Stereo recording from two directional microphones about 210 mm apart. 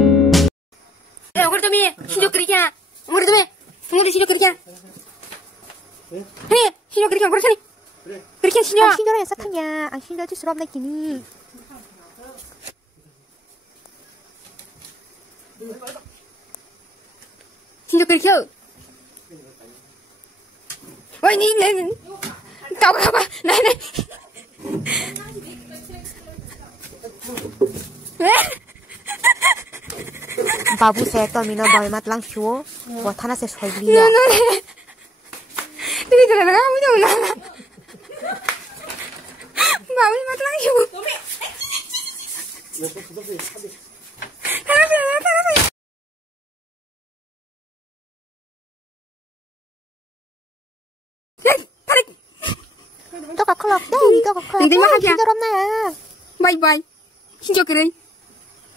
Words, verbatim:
Eh, guarda me, sino kerja. Guarda me, ini sino kerja. Hei, sino kerja, guarda sini. Kerja sino. Ang sino yang sakanya, ang sino tu serap nak kini. Sino kerja. Wah ni ni, tahu apa? Nah ni. Babu saya tu mina bawa mat lang show, buat thana saya soal dia. No no, ini tu lah kamu jauh lah. Bawa mat lang show. Thana saya, thana saya. Tôi có club đây, tôi có club đây. Xin chào Bye bye. Xin chào keren.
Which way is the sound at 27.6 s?
20° right (ahead or behind).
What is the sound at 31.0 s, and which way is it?
Speech, centre (ahead or behind).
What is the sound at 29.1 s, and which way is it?
Dog, 10° right (ahead or behind).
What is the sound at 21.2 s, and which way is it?
Speech, 5° left (ahead or behind).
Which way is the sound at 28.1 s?
10° right (ahead or behind).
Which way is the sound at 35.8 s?
Centre (ahead or behind).